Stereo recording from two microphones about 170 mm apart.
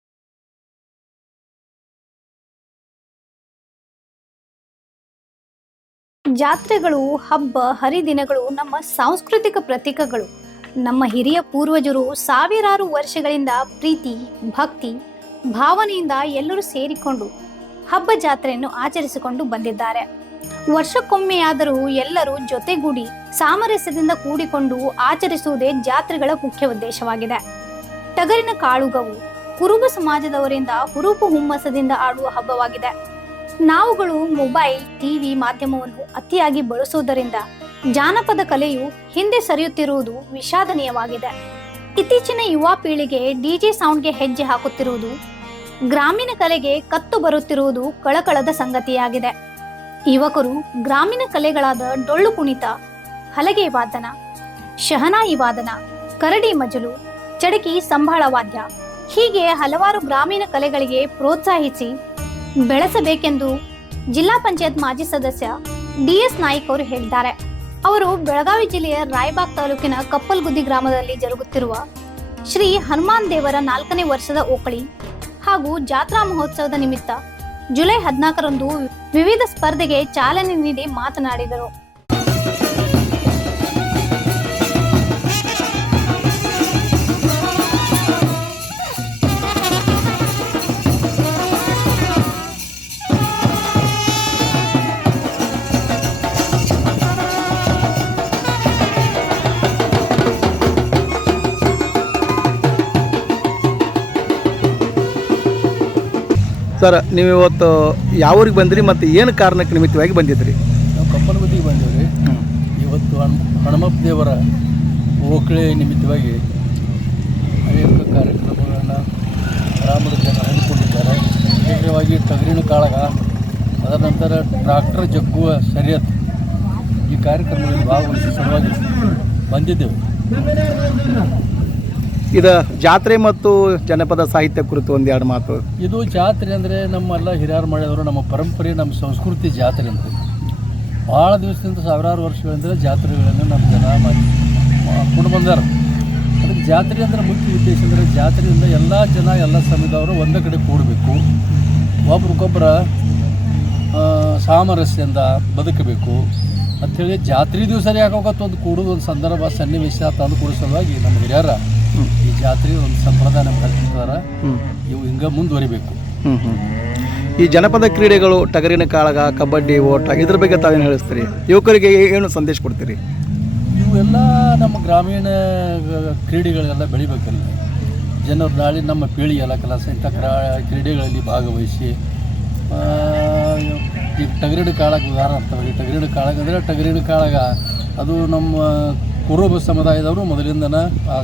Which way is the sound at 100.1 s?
Centre (ahead or behind).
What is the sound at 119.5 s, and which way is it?
Vehicle, 45° right (ahead or behind).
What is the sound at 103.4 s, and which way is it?
Music, 30° left (ahead or behind).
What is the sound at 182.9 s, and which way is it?
Speech, 10° right (ahead or behind).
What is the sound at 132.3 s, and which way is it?
Speech, 5° right (ahead or behind).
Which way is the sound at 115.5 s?
Centre (ahead or behind).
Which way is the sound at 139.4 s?
5° right (ahead or behind).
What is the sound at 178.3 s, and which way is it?
A man's voice, 5° right (ahead or behind).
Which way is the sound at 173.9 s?
10° right (ahead or behind).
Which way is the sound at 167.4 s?
5° right (ahead or behind).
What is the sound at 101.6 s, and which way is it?
Music, 20° left (ahead or behind).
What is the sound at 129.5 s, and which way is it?
Speech, 5° right (ahead or behind).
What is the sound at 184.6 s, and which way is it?
A man's voice, 5° right (ahead or behind).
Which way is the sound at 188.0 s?
5° left (ahead or behind).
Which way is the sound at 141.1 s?
5° right (ahead or behind).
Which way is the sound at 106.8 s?
5° right (ahead or behind).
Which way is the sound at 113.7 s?
5° right (ahead or behind).